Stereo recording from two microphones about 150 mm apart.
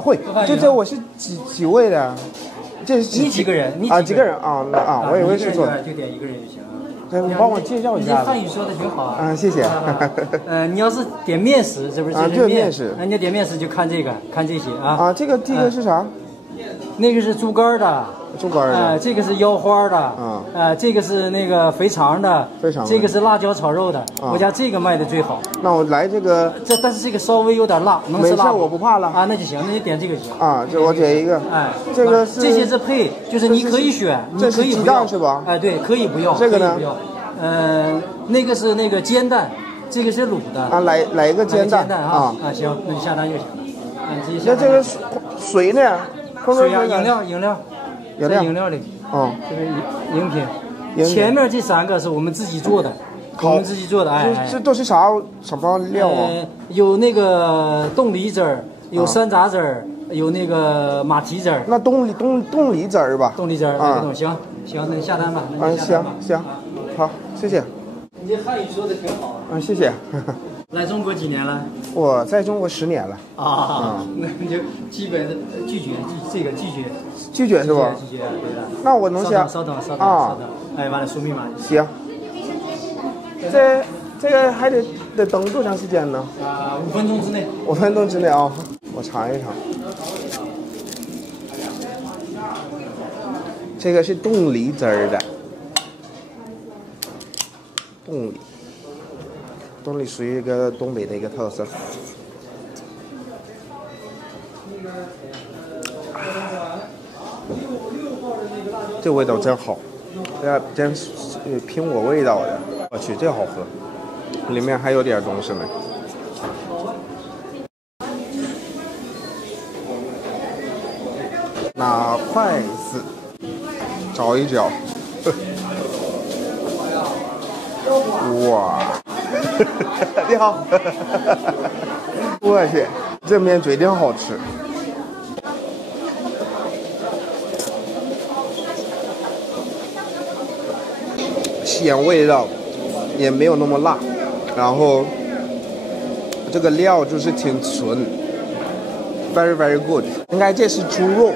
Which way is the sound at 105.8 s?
10° left (ahead or behind).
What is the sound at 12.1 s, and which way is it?
Speech, 10° right (ahead or behind).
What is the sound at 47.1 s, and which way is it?
Speech, 25° left (ahead or behind).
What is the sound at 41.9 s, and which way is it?
Speech, 20° left (ahead or behind).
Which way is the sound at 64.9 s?
30° left (ahead or behind).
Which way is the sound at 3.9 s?
5° left (ahead or behind).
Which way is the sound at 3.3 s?
15° left (ahead or behind).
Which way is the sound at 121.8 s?
10° left (ahead or behind).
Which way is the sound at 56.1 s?
25° left (ahead or behind).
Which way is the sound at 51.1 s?
15° left (ahead or behind).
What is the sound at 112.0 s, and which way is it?
Speech, centre (ahead or behind).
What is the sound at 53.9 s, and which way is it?
Speech, 30° left (ahead or behind).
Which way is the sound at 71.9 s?
5° left (ahead or behind).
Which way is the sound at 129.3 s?
Centre (ahead or behind).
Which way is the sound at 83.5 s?
15° left (ahead or behind).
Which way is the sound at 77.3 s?
10° right (ahead or behind).